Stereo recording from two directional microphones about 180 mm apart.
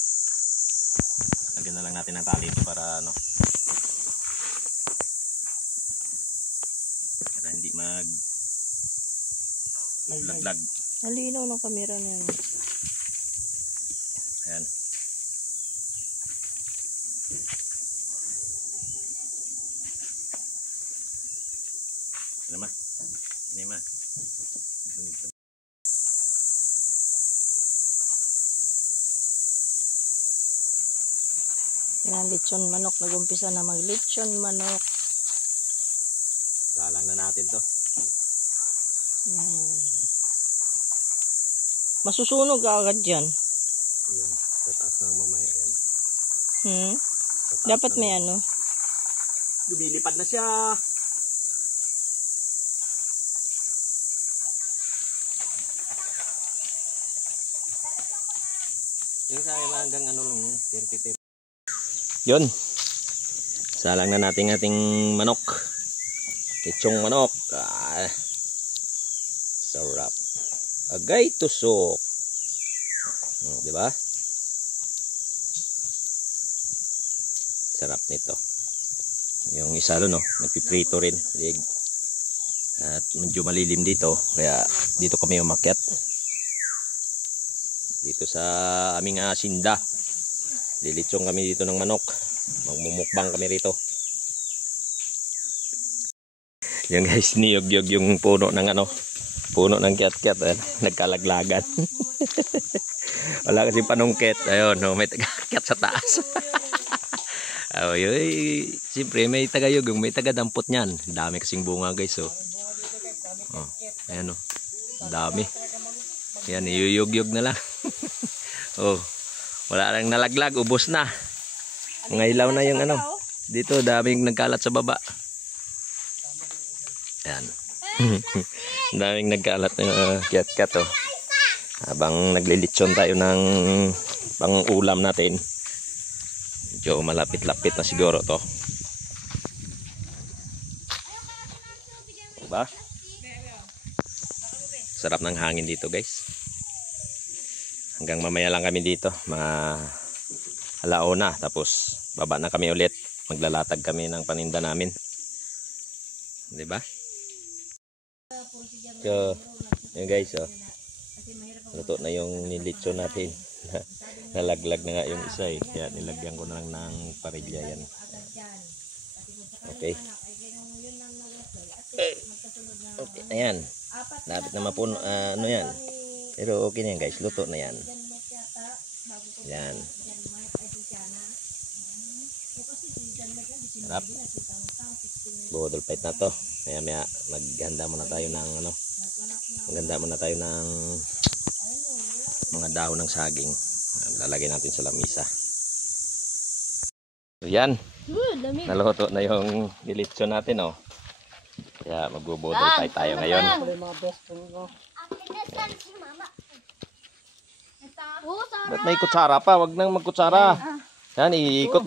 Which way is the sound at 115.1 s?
Centre (ahead or behind).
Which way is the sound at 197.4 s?
5° right (ahead or behind).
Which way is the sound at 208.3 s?
20° left (ahead or behind).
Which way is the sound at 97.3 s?
35° right (ahead or behind).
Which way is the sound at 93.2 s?
5° right (ahead or behind).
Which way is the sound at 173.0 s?
40° right (ahead or behind).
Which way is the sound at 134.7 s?
25° right (ahead or behind).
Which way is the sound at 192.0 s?
Centre (ahead or behind).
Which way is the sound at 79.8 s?
10° right (ahead or behind).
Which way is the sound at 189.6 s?
30° right (ahead or behind).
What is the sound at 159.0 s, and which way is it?
Speech, 25° right (ahead or behind).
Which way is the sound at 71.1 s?
25° right (ahead or behind).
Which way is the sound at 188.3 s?
20° right (ahead or behind).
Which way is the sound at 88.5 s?
Centre (ahead or behind).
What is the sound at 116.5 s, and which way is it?
Cricket, 5° left (ahead or behind).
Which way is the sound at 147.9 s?
Centre (ahead or behind).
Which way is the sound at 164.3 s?
25° right (ahead or behind).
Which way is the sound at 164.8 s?
25° right (ahead or behind).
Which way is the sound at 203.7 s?
25° right (ahead or behind).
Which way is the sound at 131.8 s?
10° right (ahead or behind).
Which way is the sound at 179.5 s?
40° right (ahead or behind).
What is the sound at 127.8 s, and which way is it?
Snake, 10° right (ahead or behind).